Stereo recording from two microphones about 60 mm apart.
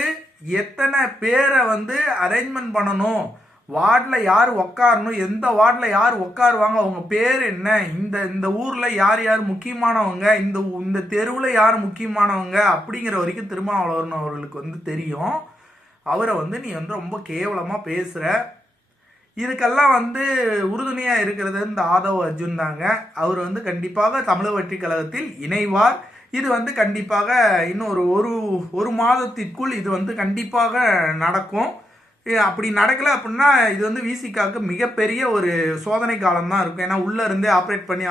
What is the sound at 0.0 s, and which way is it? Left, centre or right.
Speech, centre.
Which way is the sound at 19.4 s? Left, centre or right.
Centre.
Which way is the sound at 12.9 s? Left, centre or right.
Centre.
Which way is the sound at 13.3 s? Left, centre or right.
Centre.